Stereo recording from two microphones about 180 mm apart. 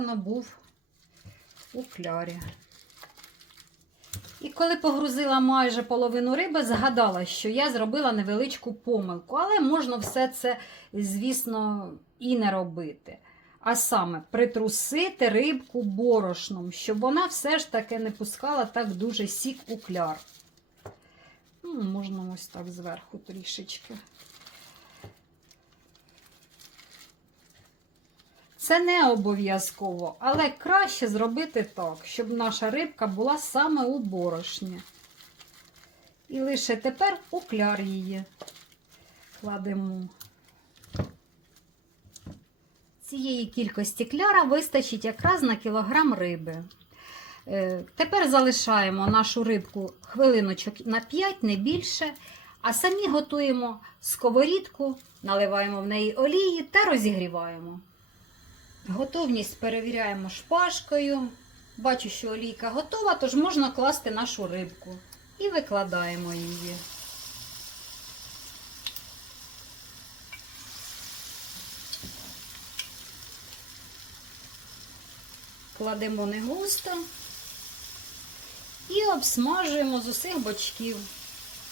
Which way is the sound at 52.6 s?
30° right (ahead or behind).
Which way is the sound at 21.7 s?
30° right (ahead or behind).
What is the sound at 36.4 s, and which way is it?
Speech, 40° right (ahead or behind).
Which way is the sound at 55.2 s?
35° right (ahead or behind).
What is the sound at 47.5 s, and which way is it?
Speech, 30° right (ahead or behind).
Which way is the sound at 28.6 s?
35° right (ahead or behind).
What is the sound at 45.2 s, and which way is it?
Speech, 30° right (ahead or behind).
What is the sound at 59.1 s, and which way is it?
A woman's voice, 45° right (ahead or behind).